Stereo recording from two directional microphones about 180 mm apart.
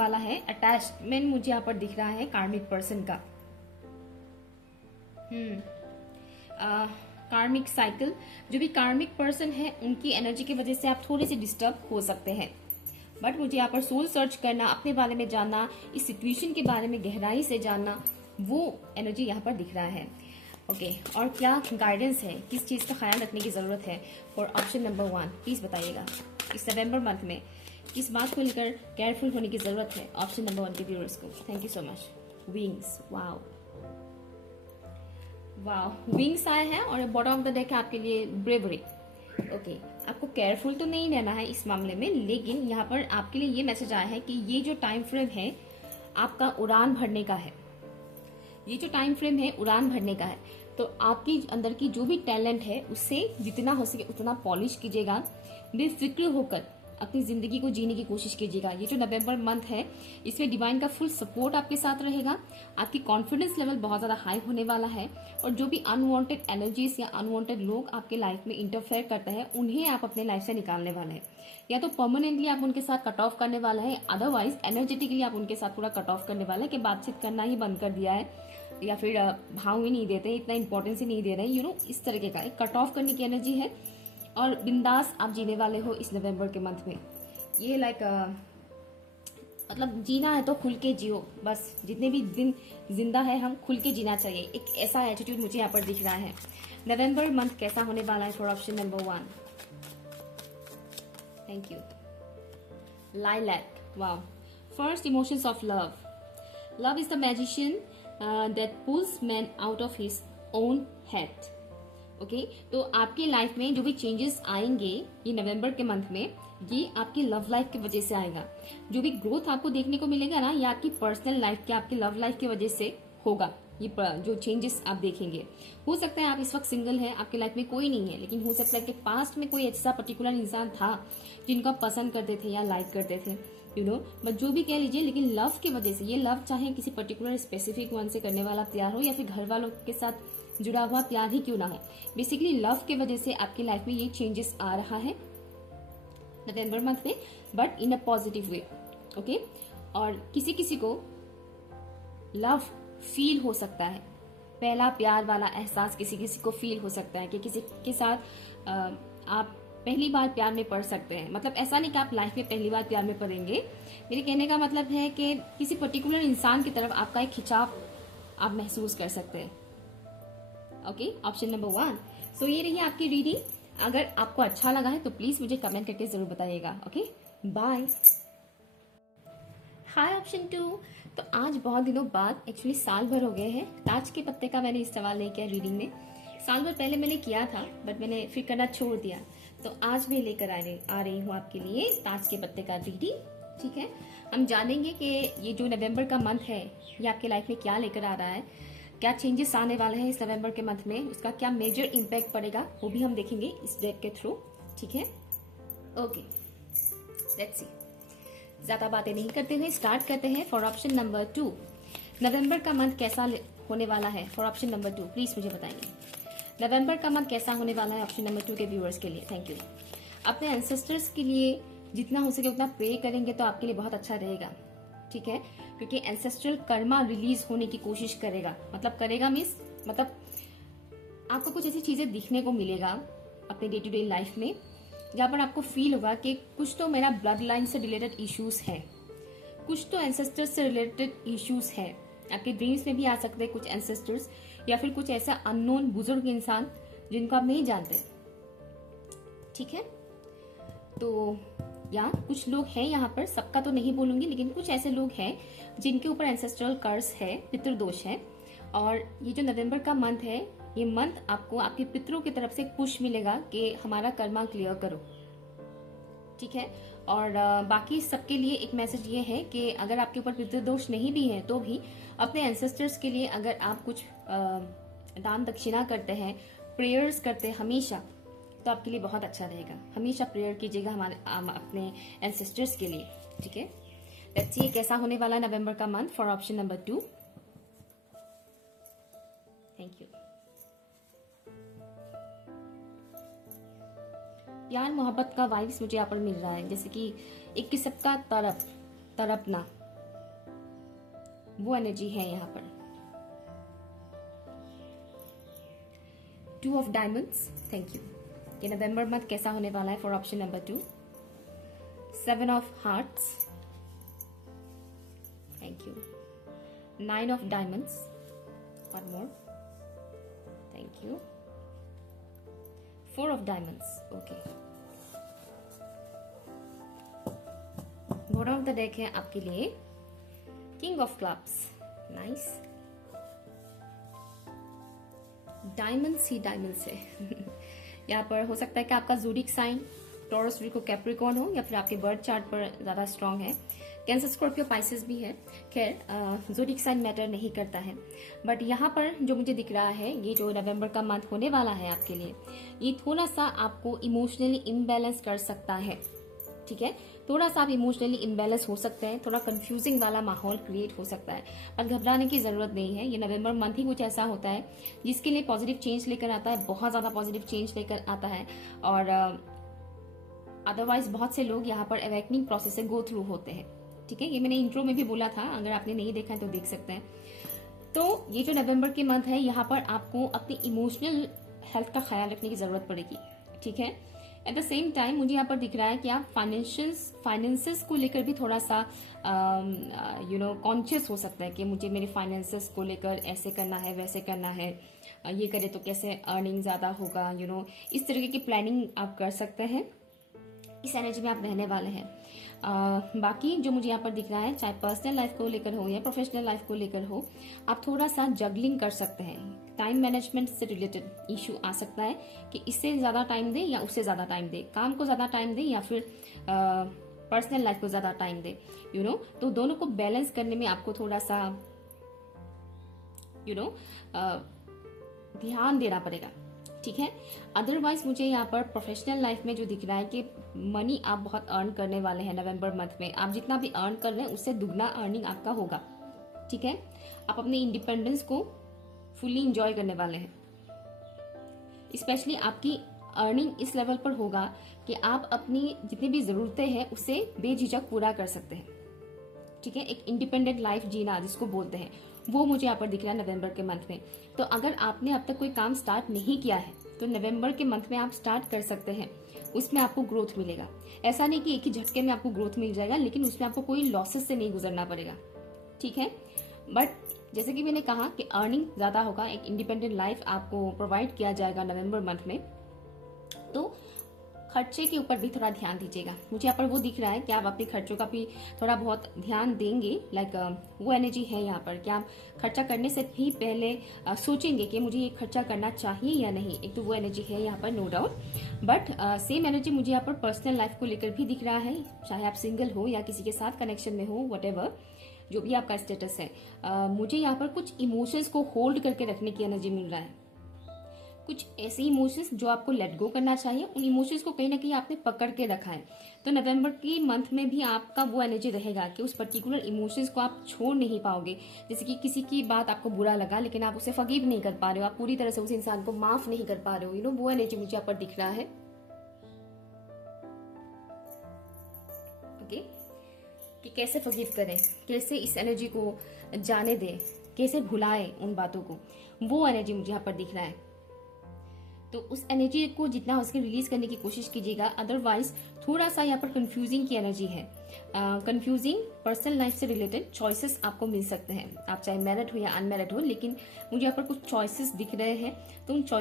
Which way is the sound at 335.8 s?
45° left (ahead or behind).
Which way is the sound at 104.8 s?
35° left (ahead or behind).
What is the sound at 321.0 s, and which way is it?
A woman's voice, 40° left (ahead or behind).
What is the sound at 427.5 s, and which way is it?
A woman's voice, 35° left (ahead or behind).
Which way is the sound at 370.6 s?
40° left (ahead or behind).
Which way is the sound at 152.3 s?
35° left (ahead or behind).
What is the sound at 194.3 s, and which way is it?
A woman's voice, 45° left (ahead or behind).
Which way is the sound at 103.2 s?
40° left (ahead or behind).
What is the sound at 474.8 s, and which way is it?
A woman's voice, 35° left (ahead or behind).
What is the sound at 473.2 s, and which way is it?
Music, 30° left (ahead or behind).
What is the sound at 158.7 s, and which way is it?
Music, 35° left (ahead or behind).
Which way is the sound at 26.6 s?
40° left (ahead or behind).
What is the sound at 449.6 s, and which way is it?
A woman's voice, 35° left (ahead or behind).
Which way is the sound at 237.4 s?
40° left (ahead or behind).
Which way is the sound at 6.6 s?
45° left (ahead or behind).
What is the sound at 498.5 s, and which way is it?
A woman's voice, 35° left (ahead or behind).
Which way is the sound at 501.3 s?
35° left (ahead or behind).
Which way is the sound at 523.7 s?
40° left (ahead or behind).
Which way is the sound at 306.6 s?
45° left (ahead or behind).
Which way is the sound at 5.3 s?
50° left (ahead or behind).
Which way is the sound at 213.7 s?
35° left (ahead or behind).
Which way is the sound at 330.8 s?
40° left (ahead or behind).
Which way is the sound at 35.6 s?
50° left (ahead or behind).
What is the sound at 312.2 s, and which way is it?
A woman's voice, 45° left (ahead or behind).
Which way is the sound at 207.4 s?
45° left (ahead or behind).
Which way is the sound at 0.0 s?
40° left (ahead or behind).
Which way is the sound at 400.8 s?
35° left (ahead or behind).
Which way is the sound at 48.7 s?
40° left (ahead or behind).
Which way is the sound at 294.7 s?
35° left (ahead or behind).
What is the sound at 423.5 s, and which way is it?
Speech, 35° left (ahead or behind).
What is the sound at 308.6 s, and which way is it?
A woman's voice, 50° left (ahead or behind).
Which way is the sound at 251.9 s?
40° left (ahead or behind).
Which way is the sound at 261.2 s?
40° left (ahead or behind).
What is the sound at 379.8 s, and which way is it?
A woman's voice, 35° left (ahead or behind).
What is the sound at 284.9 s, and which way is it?
A woman's voice, 40° left (ahead or behind).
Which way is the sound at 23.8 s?
40° left (ahead or behind).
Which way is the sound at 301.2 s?
35° left (ahead or behind).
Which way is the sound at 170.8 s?
30° left (ahead or behind).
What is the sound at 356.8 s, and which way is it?
A woman's voice, 35° left (ahead or behind).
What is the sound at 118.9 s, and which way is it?
A woman's voice, 30° left (ahead or behind).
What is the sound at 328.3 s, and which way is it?
A woman's voice, 45° left (ahead or behind).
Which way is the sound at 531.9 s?
40° left (ahead or behind).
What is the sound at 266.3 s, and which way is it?
A woman's voice, 40° left (ahead or behind).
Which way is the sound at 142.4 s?
35° left (ahead or behind).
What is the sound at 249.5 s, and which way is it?
Speech, 40° left (ahead or behind).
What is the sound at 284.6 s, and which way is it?
Music, 40° left (ahead or behind).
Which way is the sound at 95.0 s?
40° left (ahead or behind).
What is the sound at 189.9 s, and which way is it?
A woman's voice, 40° left (ahead or behind).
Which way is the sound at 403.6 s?
35° left (ahead or behind).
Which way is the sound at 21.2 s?
45° left (ahead or behind).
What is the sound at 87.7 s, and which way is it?
Speech, 50° left (ahead or behind).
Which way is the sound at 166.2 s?
35° left (ahead or behind).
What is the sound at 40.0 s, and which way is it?
A woman's voice, 40° left (ahead or behind).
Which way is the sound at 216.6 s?
35° left (ahead or behind).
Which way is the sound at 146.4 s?
30° left (ahead or behind).